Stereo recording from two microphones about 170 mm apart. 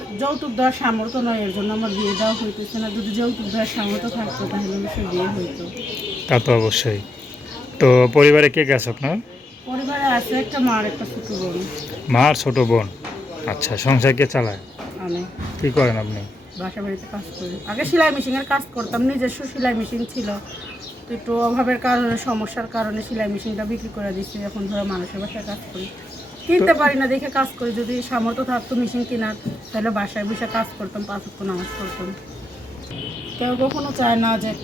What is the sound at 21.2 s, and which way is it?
Speech, 10° right (ahead or behind).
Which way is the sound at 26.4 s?
5° right (ahead or behind).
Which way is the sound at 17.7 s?
5° right (ahead or behind).